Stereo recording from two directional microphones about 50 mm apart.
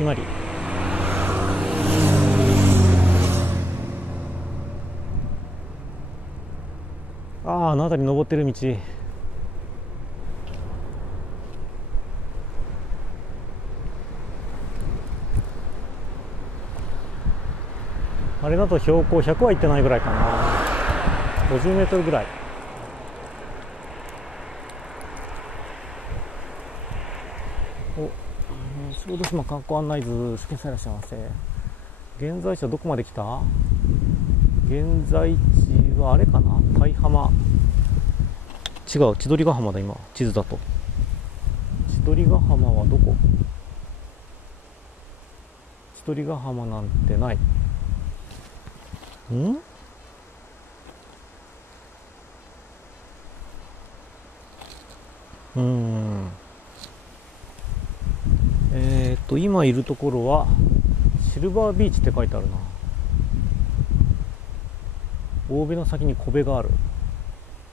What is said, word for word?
つまりああ、あの辺り登ってる道、あれだと標高ひゃくはいってないぐらいかな、ごじゅうメートルぐらい。お、小豆島観光案内図、試験さんいらっしゃいませ。現在地はどこまで来た？現在地はあれかな、大浜、違う、千鳥ヶ浜だ。今地図だと千鳥ヶ浜はどこ？千鳥ヶ浜なんてない。ん？うーんえっと今いるところはシルバービーチって書いてあるな。大辺の先に小辺がある。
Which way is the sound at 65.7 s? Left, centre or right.
Left.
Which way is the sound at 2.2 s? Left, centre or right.
Right.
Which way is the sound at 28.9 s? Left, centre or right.
Left.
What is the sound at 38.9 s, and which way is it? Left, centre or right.
Speech, centre.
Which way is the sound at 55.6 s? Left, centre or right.
Right.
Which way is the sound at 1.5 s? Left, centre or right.
Right.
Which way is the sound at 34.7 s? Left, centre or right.
Left.